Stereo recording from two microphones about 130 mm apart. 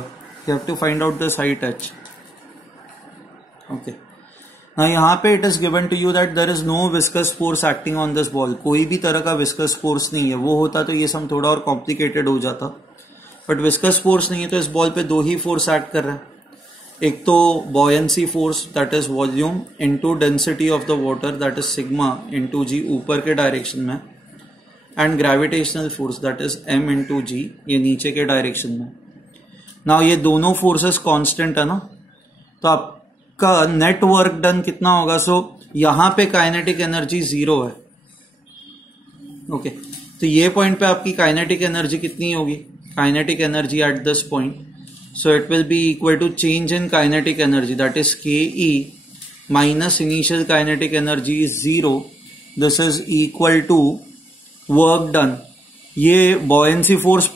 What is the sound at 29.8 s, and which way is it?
Speech, 10° left (ahead or behind).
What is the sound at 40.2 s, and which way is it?
Speech, 10° left (ahead or behind).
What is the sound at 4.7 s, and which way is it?
Speech, 20° left (ahead or behind).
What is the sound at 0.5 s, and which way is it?
Speech, 30° left (ahead or behind).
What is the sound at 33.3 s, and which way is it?
Speech, 20° left (ahead or behind).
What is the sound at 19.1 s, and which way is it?
Speech, centre (ahead or behind).